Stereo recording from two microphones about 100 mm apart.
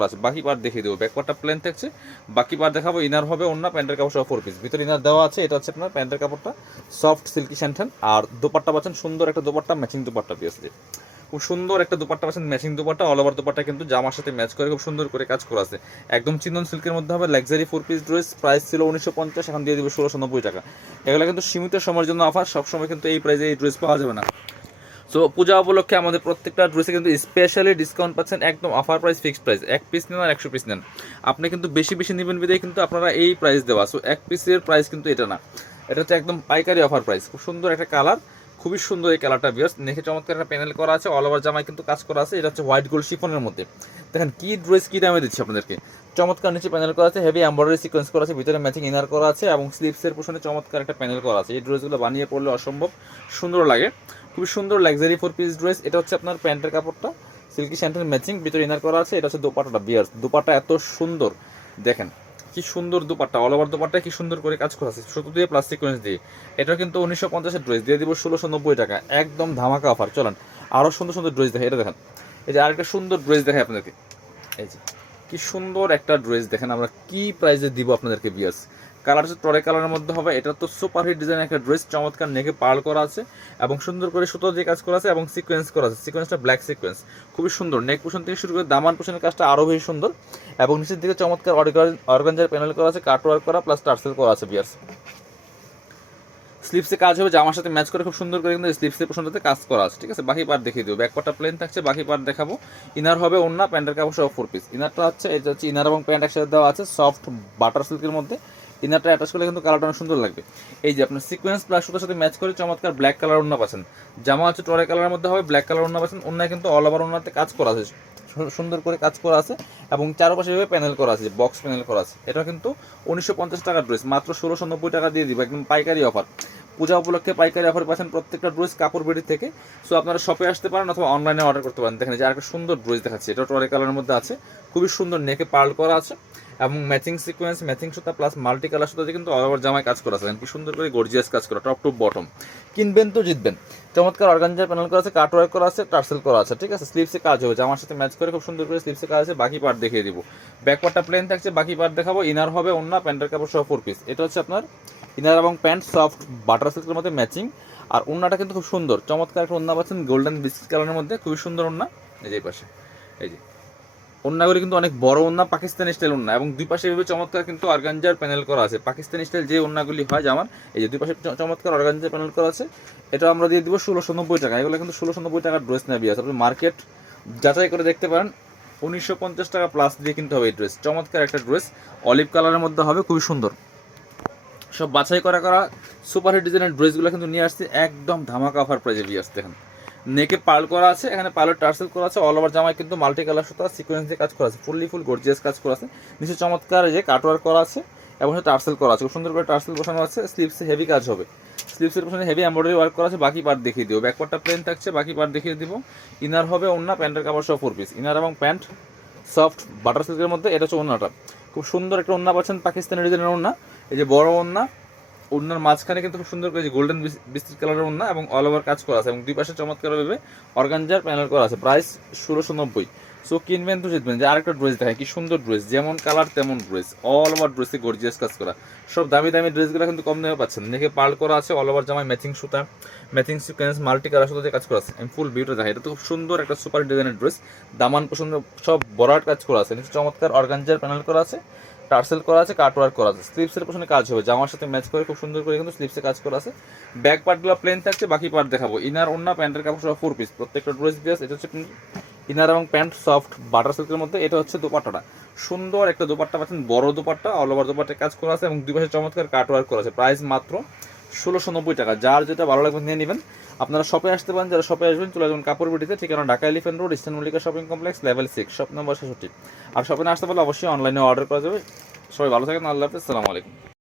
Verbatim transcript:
আছে। বাকি পার্ট দেখিয়ে দেবো, ব্যাক পার্টটা প্লেন থাকছে, বাকি পার্ট দেখাবো। ইনার হবে অন্য প্যান্টের কাপড় সহ ফোর পিস, ভিতরে ইনার দেওয়া আছে। এটা হচ্ছে আপনার প্যান্টের কাপড়টা সফট সিল্কি স্যান্টেন, আর দোপাট্টা পাচ্ছেন সুন্দর একটা দোপাট্টা, ম্যাচিং দোপাট্টা পেয়েছে, খুব সুন্দর একটা দোপাট্টা পাচ্ছেন, matching dupatta. All over dupatta কিন্তু জামার সাথে ম্যাচ করে খুব সুন্দর করে কাজ করা আছে, একদম চিন্দন সিল্কের মধ্যে হবে। Luxury four piece dress, price ছিল উনিশশো পঞ্চাশ, এখন দিয়ে দেবে ষোলোশো নব্বই টাকা। এগুলো কিন্তু সীমিত সময়ের জন্য অফার, সবসময় কিন্তু এই প্রাইসে এই ড্রেস পাওয়া যাবে না। সো পূজা উপলক্ষে আমাদের প্রত্যেকটা ড্রেসে কিন্তু স্পেশালি ডিসকাউন্ট পাচ্ছেন, একদম অফার প্রাইস, ফিক্সড প্রাইস। এক পিস নেন আর একশো পিস নেন, আপনি কিন্তু বেশি বেশি নেবেন বিদায় কিন্তু আপনারা এই প্রাইস দেওয়া। সো এক পিসের প্রাইস কিন্তু এটা না, এটা হচ্ছে একদম পাইকারি অফার প্রাইস। খুব সুন্দর একটা কালার, খুবই সুন্দর এই কালারটা ভিউয়ার্স, নেখে চমৎকার একটা প্যানেল করা আছে, অল ওভার জামায় কিন্তু কাজ করা আছে। এটা হচ্ছে হোয়াইট গোল্ড শিফনের মধ্যে, দেখেন কি ড্রেস কি দামে দিচ্ছি আপনাদেরকে। চমৎকার নিচে প্যানেল করা আছে, হেভি এমব্রয়ডারি সিকোয়েন্স করা আছে, ভিতরে ম্যাচিং ইনার করা আছে এবং স্লিভসের পোশনে চমৎকার একটা প্যানেল করা আছে। এই ড্রেসগুলো বানিয়ে পড়লে অসম্ভব সুন্দর লাগে, খুবই সুন্দর লাক্সারি ফোর পিস ড্রেস। এটা হচ্ছে আপনার প্যান্টের কাপড়টা সিল্কি স্যান্টেন ম্যাচিং, ভিতরে ইনার করা আছে। এটা হচ্ছে দোপাট্টাটা ভিউয়ার্স, দোপাট্টা এত সুন্দর, দেখেন কি সুন্দর দোপাট্টা, অল ওভার দোপাট্টা কি সুন্দর করে কাজ করা আছে, সুতো দিয়ে প্লাস সিকোয়েন্স দিয়ে। এটা কিন্তু উনিশশো পঞ্চাশের ড্রেস, দিয়ে দিব ষোলোশো নব্বই টাকা, একদম ধামাকা অফার। চলেন আরও সুন্দর সুন্দর ড্রেস দেখেন, এটা দেখেন, এই যে আরেকটা সুন্দর ড্রেস দেখেন আপনাদেরকে, এই যে কি সুন্দর একটা ড্রেস দেখেন, আমরা কি প্রাইসে দিব আপনাদেরকে ভিউয়ার্স। কালার হচ্ছে টরে কালারের মধ্যে হবে, এটা তো সুপার হিট ডিজাইন একটা ড্রেস, চমৎকার নেকে পার্ল করা আছে এবং সুন্দর করে সুতো দিয়ে কাজ করা আছে এবং সিকোয়েন্স করা আছে, সিকোয়েন্সটা ব্ল্যাক সিকোয়েন্স, খুবই সুন্দর। নেক পোশন থেকে শুরু করে দামান পোশনের কাজটা আরও বেশি সুন্দর এবং নিচের দিকে চমৎকার অর্গানজার প্যানেল করা আছে, কাট ওয়ার্ক করা প্লাস টার্সেল করা আছে ভিউয়ার্স। স্লিপসে কাজ হবে, জামার সাথে ম্যাচ করে খুব সুন্দর করে কিন্তু স্লিপসের পোশনটাতে কাজ করা আছে, ঠিক আছে। বাকি পার্ট দেখিয়ে দেবো, ব্যাক পার্টটা প্লেন থাকছে, বাকি পার্ট দেখাবো। ইনার হবে অন্য প্যান্টের কাপড় সহ ফোর পিস, ইনারটা হচ্ছে এটা হচ্ছে ইনার এবং প্যান্ট একসাথে দেওয়া আছে, সফট বাটার সিল্কের মধ্যে। ইনারটা অ্যাটাচ করলে কিন্তু কালারটা অনেক সুন্দর লাগবে। এই যে আপনার সিকোয়েন্স প্লাস সুতার সাথে ম্যাচ করে চমৎকার ব্ল্যাক কালার ওড়না পাচ্ছেন, জামা হচ্ছে টরে কালারের মধ্যে হবে, ব্ল্যাক কালার ওড়না পাচ্ছেন। ওড়নায় কিন্তু অল ওভার ওড়নাতে কাজ করা আছে, সুন্দর করে কাজ করা আছে এবং চারপাশে ভাবে প্যানেল করা আছে, বক্স প্যানেল করা আছে। এটা কিন্তু উনিশশো পঞ্চাশ টাকার ড্রেস, মাত্র ষোলোশো নব্বই টাকা দিয়ে দিব, একদম পাইকারি অফার। পূজা উপলক্ষে পাইকারি অফার পাচ্ছেন প্রত্যেকটা ড্রেস কাপড় বেড়ি থেকে। সো আপনারা শপে আসতে পারেন অথবা অনলাইনে অর্ডার করতে পারেন। দেখেন যে আরেকটা সুন্দর ড্রেস দেখাচ্ছে, এটা টরে কালারের মধ্যে আছে, খুবই সুন্দর নেকে পার্ল করা আছে এবং ম্যাচিং সিকোয়েন্স, ম্যাচিং সুতা প্লাস মাল্টি কালার সুতাতে কিন্তু অল ওভার জামায় কাজ করা আছে, কি সুন্দর করে গর্জিয়াস কাজ করা, টপ টু বটম। কিনবেন তো জিতবেন। চমৎকার অর্গানজার প্যানেল করা আছে, কাট ওয়ার্ক করা আছে, টার্সেল করা আছে, ঠিক আছে। স্লিপসে কাজ হবে, জামার সাথে ম্যাচ করে খুব সুন্দর করে স্লিপসে কাজ আছে। বাকি পার্ট দেখিয়ে দিব, ব্যাক পার্টটা প্লেন থাকছে, বাকি পার্ট দেখাবো। ইনার হবে অন্য প্যান্টের কাপড় সহ ফোর পিস, এটা হচ্ছে আপনার ইনার এবং প্যান্ট সফট বাটার সিল্কের মধ্যে ম্যাচিং। আর ওড়নাটা কিন্তু খুব সুন্দর, চমৎকার একটা ওড়না পাচ্ছেন গোল্ডেন বিস্কিট কালারের মধ্যে, খুবই সুন্দর ওড়না। এই যে পাশে এই যে ওড়নাগুলি কিন্তু অনেক বড় ওড়না, পাকিস্তানি স্টাইল ওড়না এবং দুই পাশে এভাবে চমৎকার কিন্তু অর্গানজার প্যানেল করা আছে, পাকিস্তানি স্টাইল যে ওড়নাগুলি হয় জামার। এই যে দুই পাশে চমৎকার অর্গানজার প্যানেল করা আছে, এটা আমরা দিয়ে দিব ষোলোশো নব্বই টাকা। এগুলো কিন্তু ষোলোশো নব্বই টাকার ড্রেস নেবে আছে, আপনি মার্কেট যাচাই করে দেখতে পারেন। উনিশশো পঞ্চাশ টাকা প্লাস দিয়ে কিনতে হবে এই ড্রেস, চমৎকার একটা ড্রেস, অলিভ কালারের মধ্যে হবে, খুবই সুন্দর। সব বাছাই করা করা সুপার হিট ডিজাইনের ড্রেসগুলো কিন্তু নিয়ে আসছে একদম ধামাকা অফার প্রাইজে দিয়ে আসছে। দেখেন নেকে পার্ল করা আছে, এখানে পার্লের টার্সেল করা আছে, অল ওভার জামায় কিন্তু মাল্টি কালার সুতা সিকোয়েন্স দিয়ে কাজ করা আছে, ফুললি ফুল গর্জিয়াস কাজ করা আছে। নিচে চমৎকার যে কাটওয়ার্ক করা আছে এবং টার্সেল করা আছে, খুব সুন্দর করে টার্সেল বসানো আছে। স্লিভসে হেভি কাজ হবে, স্লিভসের পোশনে হেভি এমব্রয়ডারি ওয়ার্ক করা আছে। বাকি পার্ট দেখিয়ে দিব, ব্যাক পার্টটা প্লেন থাকছে, বাকি পার্ট দেখিয়ে দিব। ইনার হবে অন্য প্যান্টের কাপড় সহ ফোর পিস, ইনার এবং প্যান্ট সফট বাটার সিল্কের মধ্যে। এটা হচ্ছে ওড়নাটা, খুব সুন্দর একটা ওড়না পাচ্ছেন, পাকিস্তানি ডিজাইনের ওড়না। এই যে বড় ওড়না, ওড়নার মাঝখানে কিন্তু খুব সুন্দর করে গোল্ডেন বিস্কিট কালারের ওড়না এবং অল ওভার কাজ করা আছে এবং দুই পাশে চমৎকারভাবে অর্গানজার প্যানেল করা আছে। প্রাইস ষোলোশো নব্বই। সো কিনবেন তো জিতবেন। যে আরেকটা ড্রেস দেখায়, কি সুন্দর ড্রেস, যেমন কালার তেমন ড্রেস, অল ওভার ড্রেসে গর্জিয়াস কাজ করা। সব দামি দামি ড্রেসগুলো কিন্তু কম দামে পাচ্ছেন। দেখে পার্ল করা আছে, অল ওভার জামায় ম্যাচিং সুতা, ম্যাচিং সিকোয়েন্স, মাল্টি কালার সুতা দিয়ে কাজ করা আছে। আমি ফুল ভিউটা দেখাই, এটা তো খুব সুন্দর একটা সুপার ডিজাইনের ড্রেস, দামান পছন্দ সব বরাট কাজ করা আছে। নিচে চমৎকার অর্গানজার প্যানেল করা আছে, টার্সেল করা আছে, কাট ওয়ার্ক করা আছে। স্লিপসের পোশনে কাজ হবে, জামার সাথে ম্যাচ করে খুব সুন্দর করে কিন্তু স্লিপসে কাজ করা আছে। ব্যাক পার্টগুলো প্লেন থাকছে, বাকি পার্ট দেখাবো। ইনার ওড়না প্যান্টের কাপড় সহ ফোর পিস, প্রত্যেকটা ড্রেস পিস। এটা হচ্ছে ইনার এবং প্যান্ট সফট বাটার সিল্কের মধ্যে। এটা হচ্ছে দোপাট্টাটা, সুন্দর একটা দোপাট্টা পাচ্ছেন, বড় দোপাট্টা, অল ওভার দোপাট্টা কাজ করা আছে এবং দুই পাশে চমৎকার কাট ওয়ার্ক করা আছে। প্রাইস মাত্র ষোলোশো নব্বই টাকা। যার যেটা ভালো লাগবে নিয়ে নেবেন। আপনারা শপে আসতে পারেন, যারা শপে আসবেন চলে যাবেন কাপড় বিটিতে, ঠিকানা Dhaka elephant road, eastern Mallika shopping complex, level six, shop number ছেষট্টি। আর শপে না আসতে পারলে অবশ্যই অনলাইনে অর্ডার করা যাবে। সবাই ভালো থাকেন, আল্লাহ হাফেজ, আসসালামু আলাইকুম।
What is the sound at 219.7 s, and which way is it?
Speech, 15° left (ahead or behind).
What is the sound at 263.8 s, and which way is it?
Speech, 35° left (ahead or behind).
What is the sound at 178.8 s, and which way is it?
A man's voice, 25° left (ahead or behind).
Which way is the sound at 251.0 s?
25° left (ahead or behind).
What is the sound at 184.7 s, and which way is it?
Speech, 15° left (ahead or behind).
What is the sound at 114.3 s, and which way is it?
Speech, 20° left (ahead or behind).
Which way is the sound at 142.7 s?
40° left (ahead or behind).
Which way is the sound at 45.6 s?
30° left (ahead or behind).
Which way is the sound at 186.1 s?
45° left (ahead or behind).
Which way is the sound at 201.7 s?
25° left (ahead or behind).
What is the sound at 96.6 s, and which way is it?
Speech, 20° left (ahead or behind).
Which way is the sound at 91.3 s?
25° left (ahead or behind).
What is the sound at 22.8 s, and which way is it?
Speech, 25° left (ahead or behind).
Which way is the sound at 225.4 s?
20° left (ahead or behind).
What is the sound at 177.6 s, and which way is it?
Speech, 50° left (ahead or behind).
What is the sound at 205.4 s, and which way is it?
Speech, 15° left (ahead or behind).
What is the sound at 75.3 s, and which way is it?
Speech, 30° left (ahead or behind).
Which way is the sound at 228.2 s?
20° left (ahead or behind).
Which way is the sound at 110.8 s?
20° left (ahead or behind).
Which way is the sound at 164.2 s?
50° left (ahead or behind).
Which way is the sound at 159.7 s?
35° left (ahead or behind).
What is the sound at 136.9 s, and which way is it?
Speech, 20° left (ahead or behind).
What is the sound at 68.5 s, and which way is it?
Speech, 25° left (ahead or behind).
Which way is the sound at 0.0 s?
20° left (ahead or behind).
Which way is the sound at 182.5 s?
30° left (ahead or behind).